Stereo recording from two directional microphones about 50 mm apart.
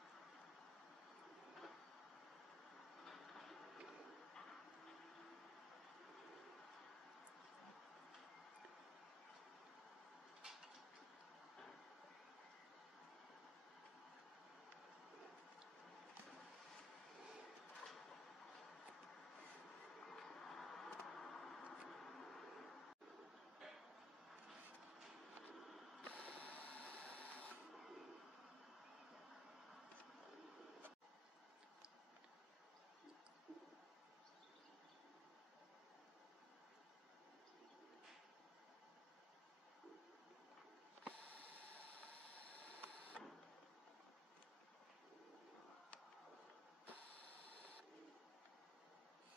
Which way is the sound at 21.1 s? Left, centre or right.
Centre.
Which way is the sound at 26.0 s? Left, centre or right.
Left.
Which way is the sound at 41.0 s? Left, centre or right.
Left.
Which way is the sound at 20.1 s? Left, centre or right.
Centre.